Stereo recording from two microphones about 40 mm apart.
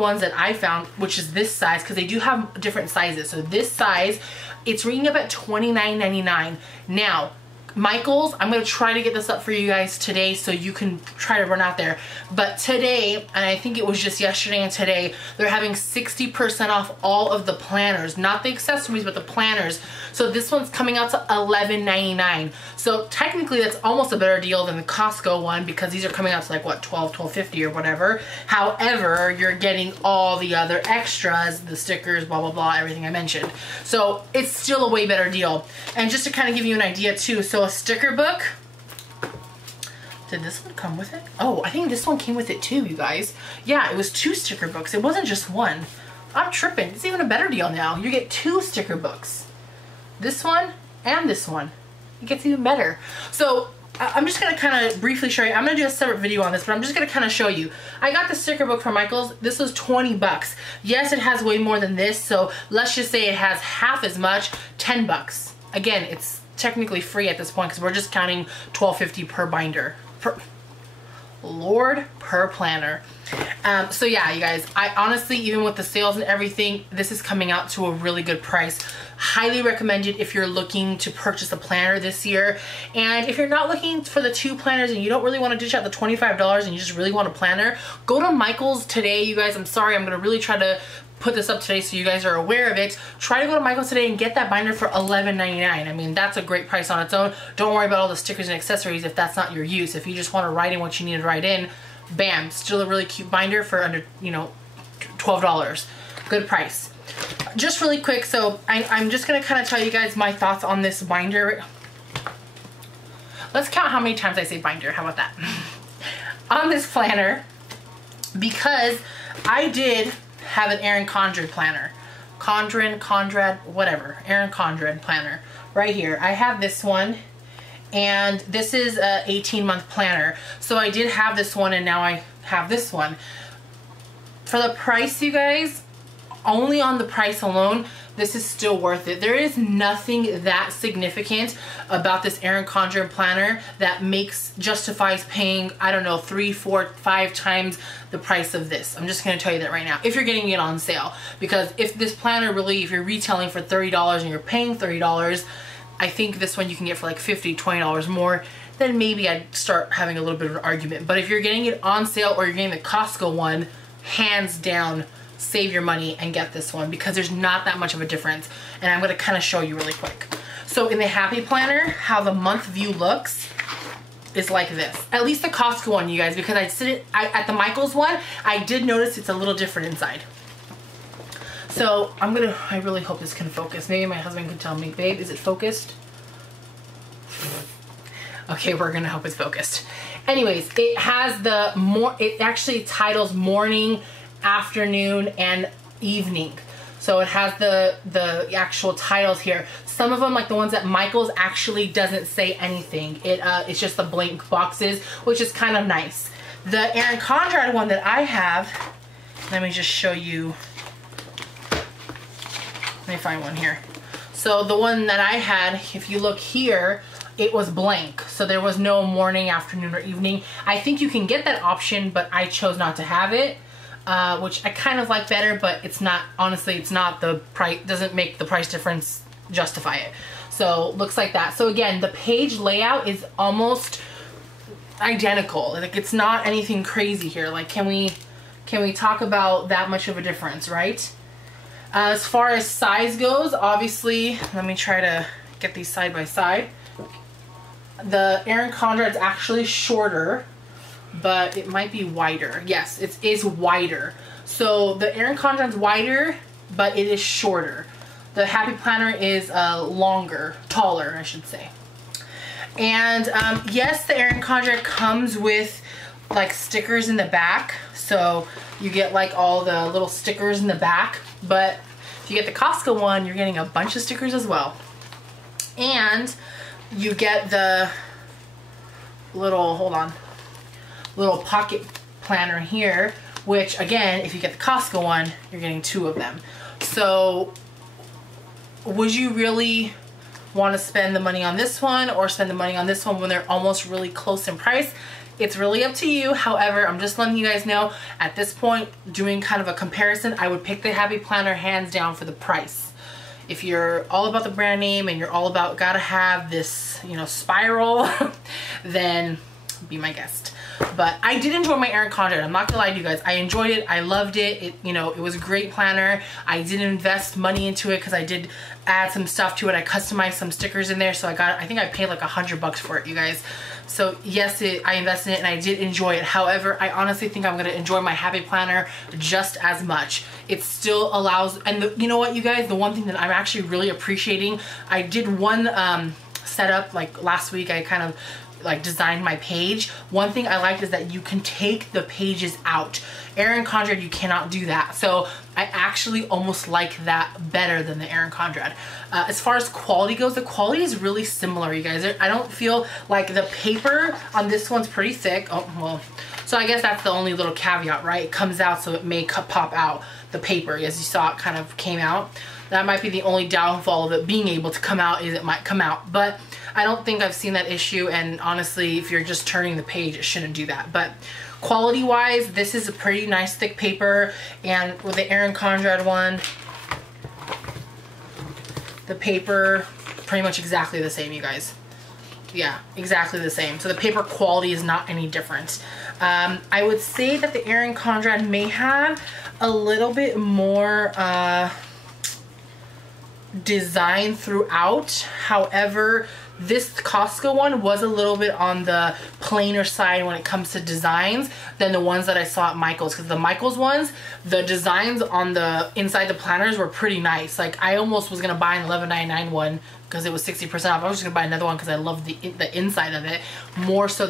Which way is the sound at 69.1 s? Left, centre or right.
Centre.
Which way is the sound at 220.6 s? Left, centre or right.
Right.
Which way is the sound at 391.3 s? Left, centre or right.
Centre.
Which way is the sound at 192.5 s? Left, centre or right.
Right.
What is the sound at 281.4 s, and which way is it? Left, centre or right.
Speech, right.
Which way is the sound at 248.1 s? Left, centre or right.
Centre.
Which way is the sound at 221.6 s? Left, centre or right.
Centre.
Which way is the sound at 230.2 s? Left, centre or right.
Right.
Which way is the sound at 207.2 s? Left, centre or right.
Centre.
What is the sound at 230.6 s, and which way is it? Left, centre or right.
Speech, right.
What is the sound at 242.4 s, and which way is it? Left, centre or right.
A woman's voice, centre.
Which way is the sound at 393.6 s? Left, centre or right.
Centre.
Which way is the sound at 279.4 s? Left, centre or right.
Centre.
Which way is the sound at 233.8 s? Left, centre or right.
Centre.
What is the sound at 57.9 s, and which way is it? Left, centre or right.
A woman's voice, centre.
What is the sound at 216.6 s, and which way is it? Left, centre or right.
Speech, right.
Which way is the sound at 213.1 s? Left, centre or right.
Centre.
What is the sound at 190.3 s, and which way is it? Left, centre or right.
Speech, right.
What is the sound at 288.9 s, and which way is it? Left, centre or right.
Speech, centre.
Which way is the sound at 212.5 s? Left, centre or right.
Right.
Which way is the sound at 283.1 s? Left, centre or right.
Centre.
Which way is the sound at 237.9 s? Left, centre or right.
Right.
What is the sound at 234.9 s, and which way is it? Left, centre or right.
A woman's voice, centre.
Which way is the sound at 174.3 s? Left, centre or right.
Centre.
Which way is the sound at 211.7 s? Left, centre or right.
Left.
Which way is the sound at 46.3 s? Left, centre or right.
Centre.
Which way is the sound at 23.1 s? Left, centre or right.
Centre.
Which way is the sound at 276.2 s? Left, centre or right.
Centre.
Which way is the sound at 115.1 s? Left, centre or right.
Centre.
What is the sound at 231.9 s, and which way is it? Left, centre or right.
Speech, right.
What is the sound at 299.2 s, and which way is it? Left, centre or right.
Speech, centre.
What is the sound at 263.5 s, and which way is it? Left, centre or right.
Speech, centre.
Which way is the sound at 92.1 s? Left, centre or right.
Centre.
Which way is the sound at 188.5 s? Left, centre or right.
Centre.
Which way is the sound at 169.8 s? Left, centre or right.
Centre.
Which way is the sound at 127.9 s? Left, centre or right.
Centre.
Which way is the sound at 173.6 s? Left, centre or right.
Right.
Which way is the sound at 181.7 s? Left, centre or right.
Right.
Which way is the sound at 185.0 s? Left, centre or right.
Right.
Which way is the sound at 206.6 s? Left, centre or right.
Centre.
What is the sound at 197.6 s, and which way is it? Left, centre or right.
Speech, right.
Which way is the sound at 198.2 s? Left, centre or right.
Right.